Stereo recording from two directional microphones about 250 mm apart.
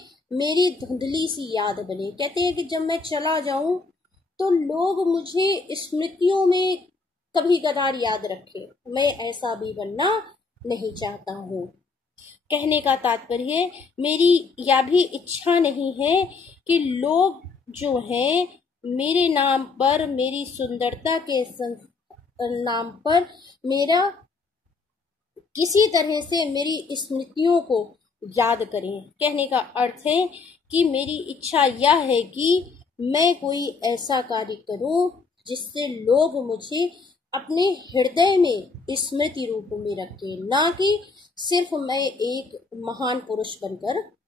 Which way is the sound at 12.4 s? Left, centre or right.
Centre.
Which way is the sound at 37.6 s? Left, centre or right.
Centre.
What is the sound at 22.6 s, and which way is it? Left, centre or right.
Speech, centre.